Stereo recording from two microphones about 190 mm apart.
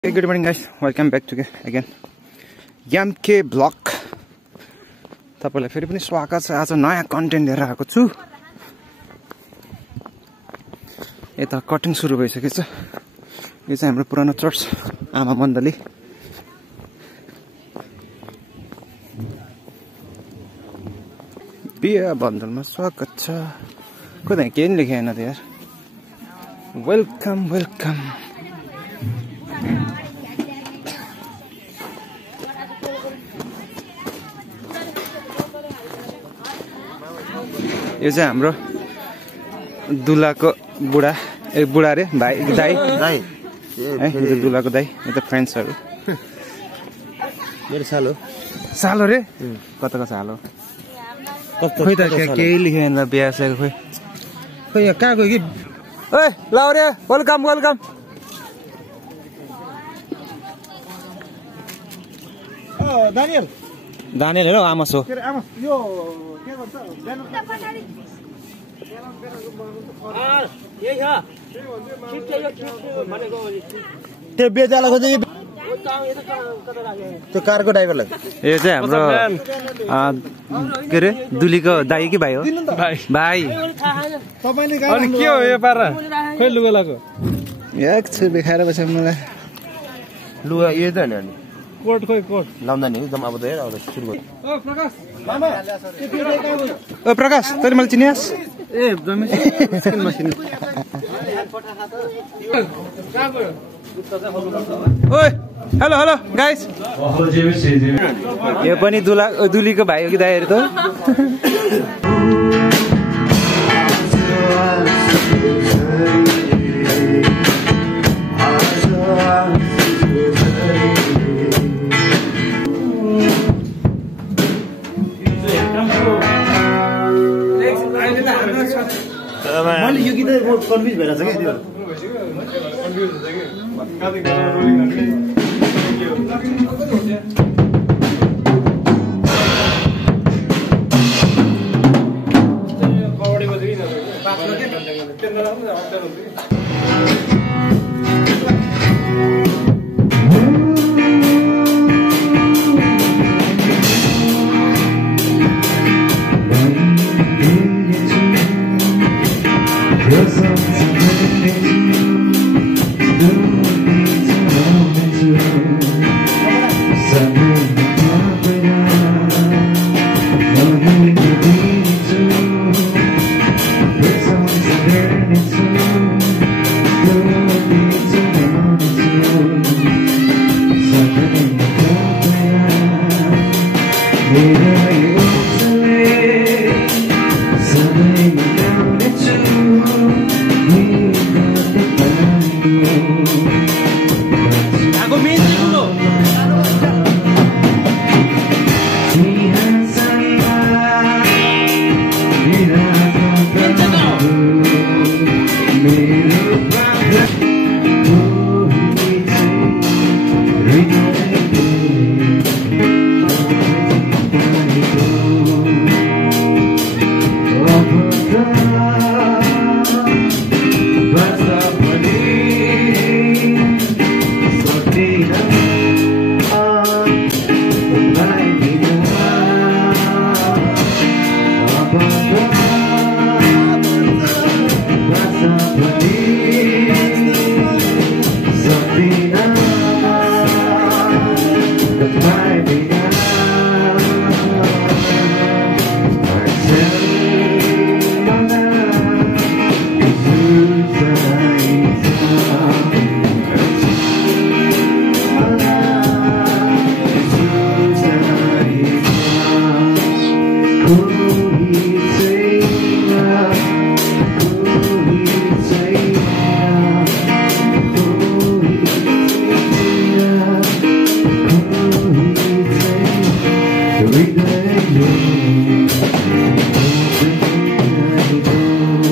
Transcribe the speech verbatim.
Hey, good morning guys, welcome back to again M K Vlog. तपाईलाई फेरि पनि स्वागत छ। आज नयाँ कन्टेन्ट लिएर आएको छु। यता कटिङ सुरु भइसकेछ। यो चाहिँ हाम्रो पुरानो चर्च आमा मण्डली। बिहा बन्दलमा स्वागत छ। कतै के नि लेखेन त यार। Welcome welcome. यो चाहिँ हाम्रो दुलाको बुढा ए बुढा रे भाइ दाइ दाइ है यो दुलाको दाइ यो त फ्रेन्ड्सहरु मेरो सालो सालो रे कताको सालो कस्तो खोइ त के लेखेन ल बिहा सको खोइ खोइ यहाँ कहाँ गयो कि ओइ लाउ रे वेलकम वेलकम ओ दानियल दानियल हेर आमा सो के आमा यो के भन्छ त्यो बेजालाको चाहिँ त्यो कारको ड्राइभरलाई यो चाहिँ हाम्रो के रे दुलीको दाइ कि भाइ हो भाइ भाइ तपाईले अनि के हो यो पारा खोइ लुगालाको एक छु देखाएर बस्छ मलाई लुगा यो त हैन अनि कोट खोइ कोट लाउँदा नि एकदम अब त हेर अब सुरु गर्नु ओ प्रकाश मामा ओ प्रकाश तैले मलाई चिनियास ए जम्मै स्किन मसिन ओइ हेलो हेलो गाइस यो पनि दुला दुलीको भाइ हो कि दाइहरु त मैले यो गीत कन्फ्युज भइरहेछ के त्यो कन्फ्युज हुन्छ के कादी गरेर रोलिङ गर्ने के हो पौडी बजे किन पाँच के केन्द्र राख्नु हप्ता हुन्छ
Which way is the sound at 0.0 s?
Centre (ahead or behind).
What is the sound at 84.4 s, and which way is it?
Speech, 50° left (ahead or behind).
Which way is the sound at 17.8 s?
15° right (ahead or behind).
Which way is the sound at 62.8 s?
50° right (ahead or behind).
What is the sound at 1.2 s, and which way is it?
Speech, 10° right (ahead or behind).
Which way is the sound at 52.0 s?
65° left (ahead or behind).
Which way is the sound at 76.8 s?
20° right (ahead or behind).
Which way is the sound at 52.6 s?
40° left (ahead or behind).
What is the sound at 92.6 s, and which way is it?
Speech, 20° left (ahead or behind).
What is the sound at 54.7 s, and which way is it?
A man's voice, 60° right (ahead or behind).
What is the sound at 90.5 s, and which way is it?
Speech, 10° left (ahead or behind).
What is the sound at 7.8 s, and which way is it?
Speech, 15° left (ahead or behind).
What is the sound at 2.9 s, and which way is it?
Speech, 5° right (ahead or behind).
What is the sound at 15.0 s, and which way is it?
Speech, 25° right (ahead or behind).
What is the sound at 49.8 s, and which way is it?
Speech, 20° right (ahead or behind).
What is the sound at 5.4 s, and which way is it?
Speech, centre (ahead or behind).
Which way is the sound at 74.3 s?
15° right (ahead or behind).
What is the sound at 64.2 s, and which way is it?
Speech, 30° left (ahead or behind).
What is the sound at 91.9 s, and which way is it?
A man's voice, 40° left (ahead or behind).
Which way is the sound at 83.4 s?
35° right (ahead or behind).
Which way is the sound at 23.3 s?
10° right (ahead or behind).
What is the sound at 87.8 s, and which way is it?
Speech, 40° right (ahead or behind).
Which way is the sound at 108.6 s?
10° right (ahead or behind).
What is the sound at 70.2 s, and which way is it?
Speech, 40° right (ahead or behind).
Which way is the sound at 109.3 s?
20° right (ahead or behind).